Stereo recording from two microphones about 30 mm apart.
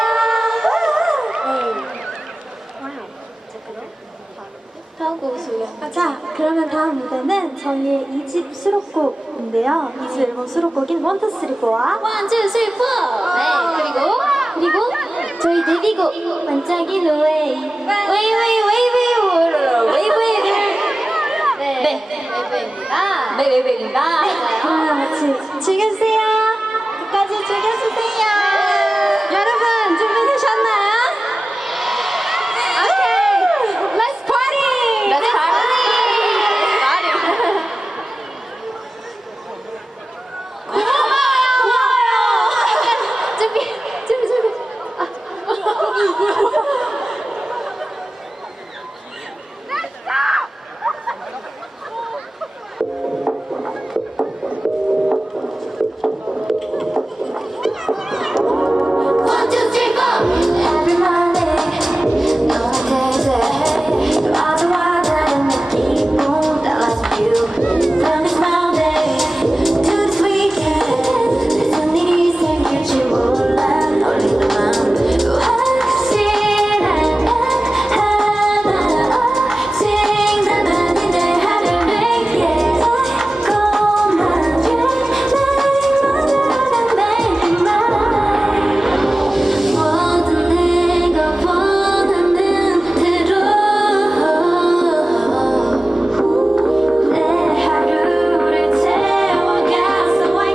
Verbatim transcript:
다음 곡 소개. 아, 자, 그러면 다음 무대는 저희의 이 집 수록곡인데요. 이 집 앨범 수록곡인 원, 투, 쓰리, 포와 원, 투, 쓰리, 포! 네, 그리고 그리고 저희 데뷔곡 반짝이는 웨이 웨이 웨이 웨이 웨이 웨이를 네, 웨이브입니다. 네, 웨이브입니다. 그러면 같이 즐겨주세요. 끝까지 즐겨주세요. 여러분 준비되셨나요?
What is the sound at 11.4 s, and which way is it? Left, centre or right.
A woman's voice, centre.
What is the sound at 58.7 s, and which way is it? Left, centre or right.
Music, right.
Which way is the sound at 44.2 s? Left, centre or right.
Centre.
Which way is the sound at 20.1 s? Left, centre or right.
Centre.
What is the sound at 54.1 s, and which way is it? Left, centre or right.
Music, right.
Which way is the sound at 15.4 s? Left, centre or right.
Centre.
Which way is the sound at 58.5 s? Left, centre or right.
Centre.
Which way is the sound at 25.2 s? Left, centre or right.
Right.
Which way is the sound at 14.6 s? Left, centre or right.
Centre.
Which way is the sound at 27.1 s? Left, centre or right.
Centre.